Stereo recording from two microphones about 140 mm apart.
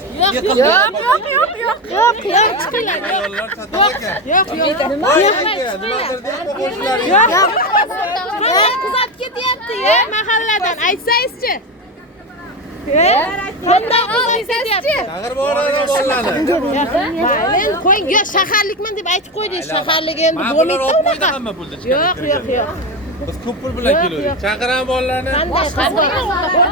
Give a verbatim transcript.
Yok yok yok yok yok yok yok çıkıyorlar yok yok yok yok yok kızap ketyapti ya mahalladan aytsangizchi Hamda olsangizchi Chaqirib o'rada bo'ladi men qo'ying yo shaharlikman deb aytib qo'ydingiz shaharlik endi bo'lmaydi unaqa hamma pulda yo'q yo'q yo'q biz ko'p pul bilan keldik chaqiraman bolalarni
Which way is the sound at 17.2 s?
70° left (ahead or behind).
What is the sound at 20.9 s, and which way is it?
Speech, 55° left (ahead or behind).